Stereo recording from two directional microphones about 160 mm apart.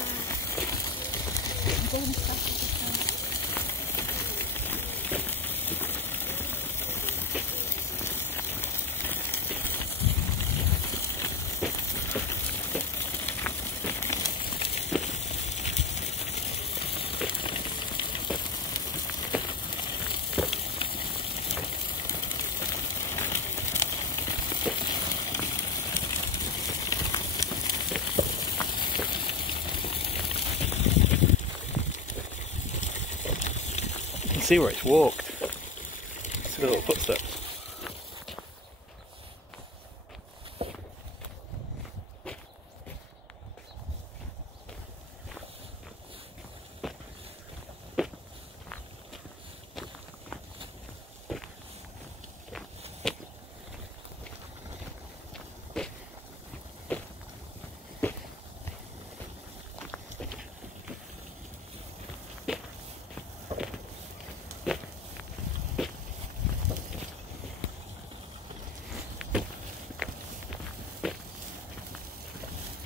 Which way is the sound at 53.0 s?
5° left (ahead or behind).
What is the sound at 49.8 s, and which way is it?
Walk, centre (ahead or behind).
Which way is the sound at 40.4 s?
35° right (ahead or behind).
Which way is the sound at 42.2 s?
5° left (ahead or behind).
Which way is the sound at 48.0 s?
5° right (ahead or behind).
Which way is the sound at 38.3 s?
Centre (ahead or behind).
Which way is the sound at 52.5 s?
Centre (ahead or behind).